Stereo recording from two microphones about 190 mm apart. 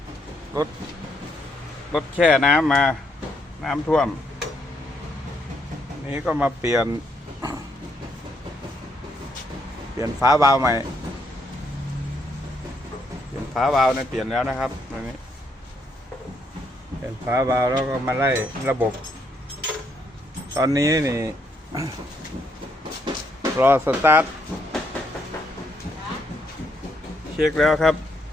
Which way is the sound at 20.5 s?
15° right (ahead or behind).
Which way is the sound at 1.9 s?
Centre (ahead or behind).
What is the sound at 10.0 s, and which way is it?
Speech, 20° right (ahead or behind).